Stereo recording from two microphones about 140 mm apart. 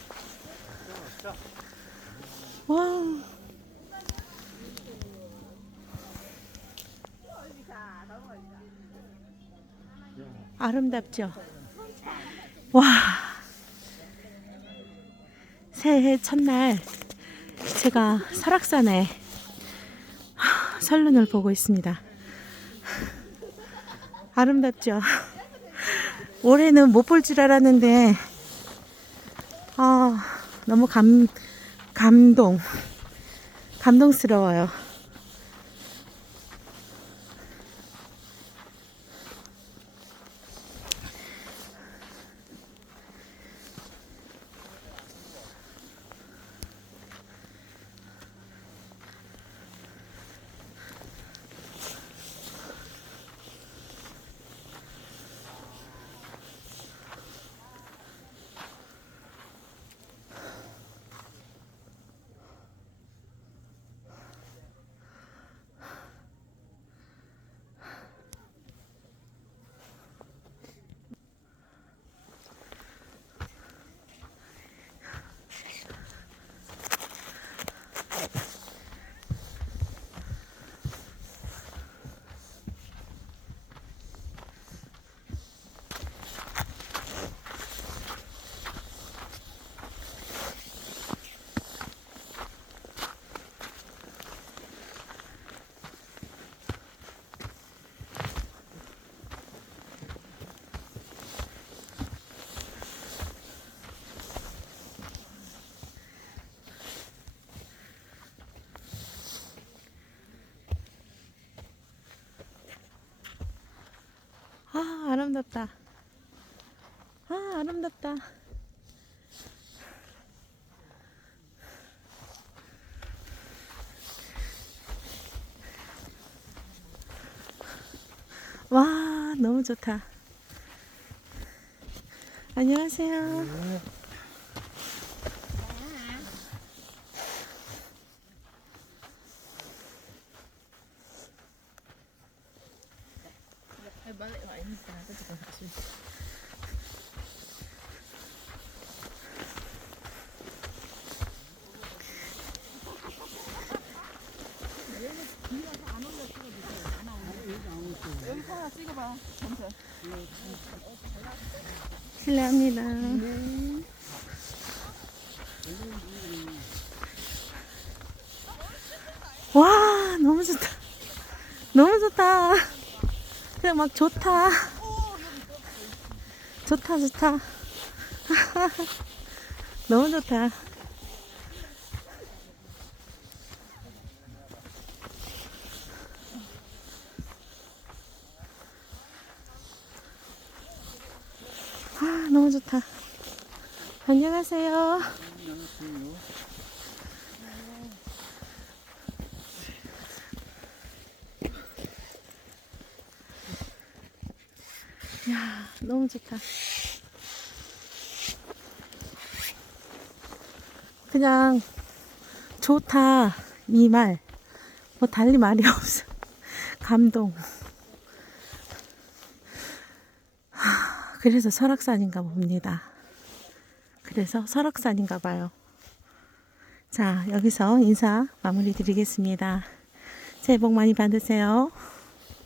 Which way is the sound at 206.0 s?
Centre (ahead or behind).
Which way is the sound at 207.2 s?
35° right (ahead or behind).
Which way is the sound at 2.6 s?
40° right (ahead or behind).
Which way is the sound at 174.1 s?
25° right (ahead or behind).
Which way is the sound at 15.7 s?
5° right (ahead or behind).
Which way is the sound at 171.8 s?
15° right (ahead or behind).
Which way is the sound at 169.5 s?
15° right (ahead or behind).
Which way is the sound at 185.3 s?
50° right (ahead or behind).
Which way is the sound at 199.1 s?
40° right (ahead or behind).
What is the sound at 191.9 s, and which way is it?
Owl, 15° right (ahead or behind).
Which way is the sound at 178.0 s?
25° right (ahead or behind).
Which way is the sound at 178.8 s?
40° right (ahead or behind).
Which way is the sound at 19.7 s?
10° right (ahead or behind).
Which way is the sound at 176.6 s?
25° right (ahead or behind).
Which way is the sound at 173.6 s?
25° right (ahead or behind).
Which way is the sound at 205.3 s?
Centre (ahead or behind).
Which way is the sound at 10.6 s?
Centre (ahead or behind).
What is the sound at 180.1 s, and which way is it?
Speech, 15° right (ahead or behind).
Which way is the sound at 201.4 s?
65° right (ahead or behind).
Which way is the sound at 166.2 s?
40° right (ahead or behind).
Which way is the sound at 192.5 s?
25° right (ahead or behind).